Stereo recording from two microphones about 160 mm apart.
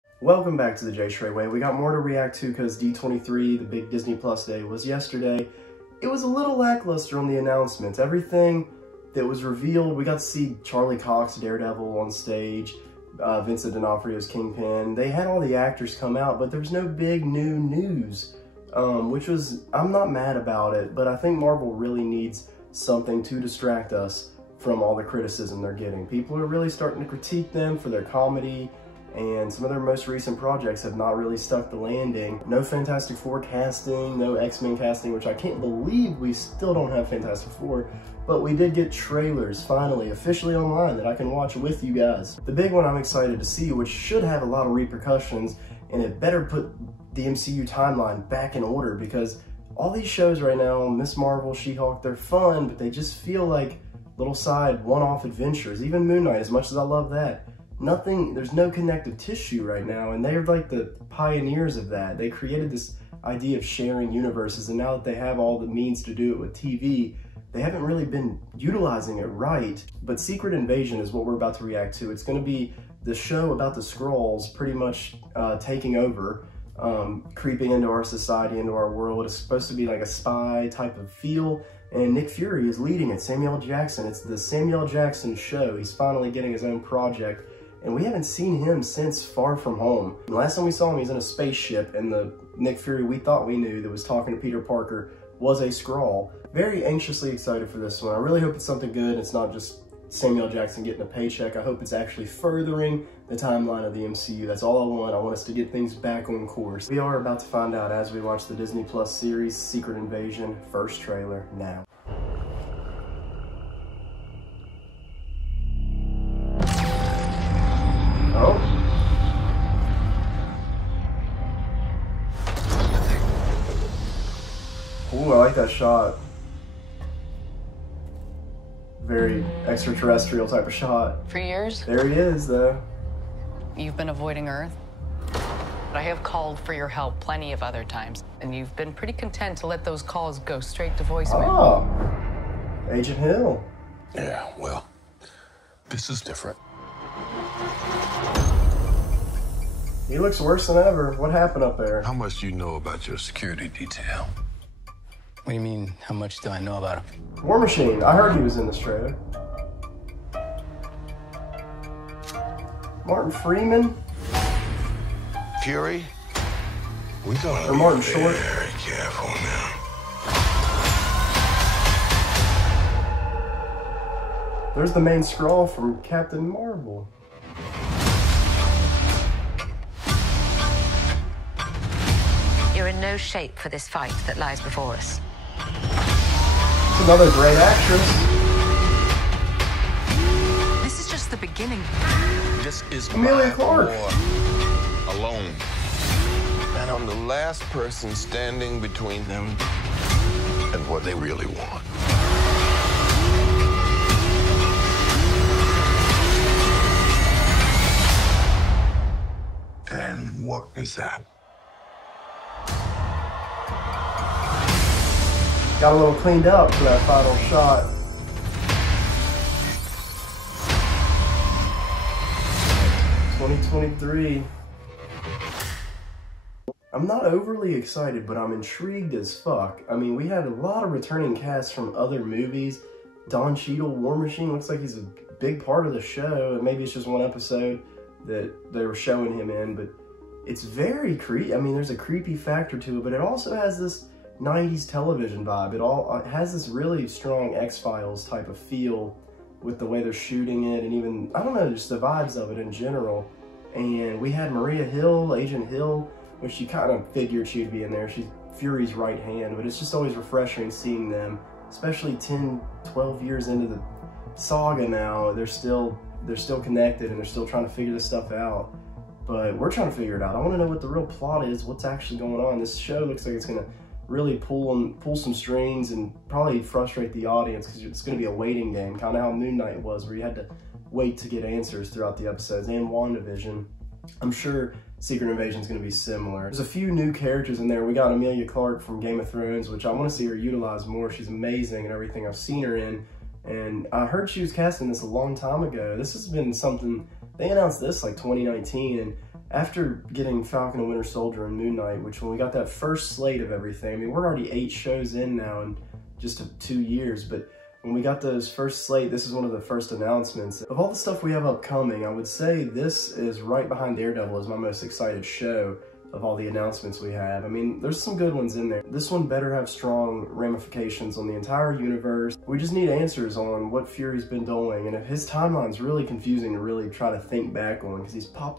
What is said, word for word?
Welcome back to the Jay Shrey Way. We got more to react to because D twenty-three, the big Disney Plus day, was yesterday. It was a little lackluster on the announcements. Everything that was revealed, we got to see Charlie Cox, Daredevil, on stage, uh, Vincent D'Onofrio's Kingpin. They had all the actors come out, but there was no big new news, um, which was, I'm not mad about it, but I think Marvel really needs something to distract us from all the criticism they're getting. People are really starting to critique them for their comedy, and some of their most recent projects have not really stuck the landing. No Fantastic Four casting, no X-Men casting, which I can't believe we still don't have Fantastic Four, but we did get trailers finally, officially online, that I can watch with you guys. The big one I'm excited to see, which should have a lot of repercussions, and it better put the M C U timeline back in order, because all these shows right now, Miz Marvel, She-Hulk, they're fun, but they just feel like little side one-off adventures. Even Moon Knight, as much as I love that, nothing, there's no connective tissue right now, and they're like the pioneers of that. They created this idea of sharing universes, and now that they have all the means to do it with T V, they haven't really been utilizing it right. But Secret Invasion is what we're about to react to. It's going to be the show about the Skrulls pretty much uh, taking over, um, creeping into our society, into our world. It's supposed to be like a spy type of feel, and Nick Fury is leading it, Samuel Jackson. It's the Samuel Jackson show. He's finally getting his own project, and we haven't seen him since Far From Home. The last time we saw him, he's in a spaceship, and the Nick Fury we thought we knew that was talking to Peter Parker was a Skrull. Very anxiously excited for this one. I really hope it's something good. It's not just Samuel Jackson getting a paycheck. I hope it's actually furthering the timeline of the M C U. That's all I want. I want us to get things back on course. We are about to find out as we watch the Disney Plus series Secret Invasion. First trailer now. Oh. Ooh, I like that shot. Very extraterrestrial type of shot. For years? There he is, though. You've been avoiding Earth. I have called for your help plenty of other times, and you've been pretty content to let those calls go straight to voicemail. Oh, Agent Hill. Yeah, well, this is different. He looks worse than ever. What happened up there? How much do you know about your security detail? What do you mean, how much do I know about him? War Machine. I heard he was in this trailer. Martin Freeman? Fury? We gotta or Martin be Short. Very careful now. There's the main Skrull from Captain Marvel. You're in no shape for this fight that lies before us. It's another great actress. This is just the beginning. This is Emilia Clarke. Alone. And I'm the last person standing between them and what they really want. And what is that? Got a little cleaned up for that final shot. twenty twenty-three. I'm not overly excited, but I'm intrigued as fuck. I mean, we had a lot of returning casts from other movies. Don Cheadle, War Machine, looks like he's a big part of the show, and maybe it's just one episode that they were showing him in, but it's very creepy. I mean, there's a creepy factor to it, but it also has this nineties television vibe. It all it has this really strong X-Files type of feel with the way they're shooting it, and even, I don't know, just the vibes of it in general. And we had Maria Hill, Agent Hill, which you kind of figured she'd be in there. She's Fury's right hand, but it's just always refreshing seeing them, especially ten, twelve years into the saga now. They're still, they're still connected, and they're still trying to figure this stuff out. But we're trying to figure it out. I want to know what the real plot is, what's actually going on. This show looks like it's going to really pull and pull some strings and probably frustrate the audience, because it's going to be a waiting game, kind of how Moon Knight was, where you had to wait to get answers throughout the episodes, and WandaVision. I'm sure Secret Invasion is going to be similar. There's a few new characters in there. We got Emilia Clarke from Game of Thrones, which I want to see her utilized more. She's amazing in everything I've seen her in, and I heard she was casting this a long time ago. This has been something, they announced this like twenty nineteen, and after getting Falcon and Winter Soldier and Moon Knight, which when we got that first slate of everything, I mean, we're already eight shows in now in just two years, but when we got those first slate, this is one of the first announcements. Of all the stuff we have upcoming, I would say this is right behind Daredevil as my most excited show of all the announcements we have. I mean, there's some good ones in there. This one better have strong ramifications on the entire universe. We just need answers on what Fury's been doing, and if his timeline's really confusing to really try to think back on, because he's popped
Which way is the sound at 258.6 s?
20° left (ahead or behind).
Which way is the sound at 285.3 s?
15° left (ahead or behind).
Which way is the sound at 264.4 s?
15° left (ahead or behind).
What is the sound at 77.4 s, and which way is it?
Speech, 20° left (ahead or behind).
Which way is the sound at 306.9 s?
20° left (ahead or behind).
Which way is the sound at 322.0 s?
20° left (ahead or behind).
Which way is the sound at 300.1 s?
20° left (ahead or behind).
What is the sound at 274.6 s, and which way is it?
Speech, 20° left (ahead or behind).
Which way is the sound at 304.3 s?
15° left (ahead or behind).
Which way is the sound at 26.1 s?
15° left (ahead or behind).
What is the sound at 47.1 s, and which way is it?
Speech, 15° left (ahead or behind).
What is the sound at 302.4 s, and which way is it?
Speech, 15° left (ahead or behind).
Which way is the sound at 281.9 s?
20° left (ahead or behind).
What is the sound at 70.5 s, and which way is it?
Speech, 15° left (ahead or behind).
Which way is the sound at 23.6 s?
15° left (ahead or behind).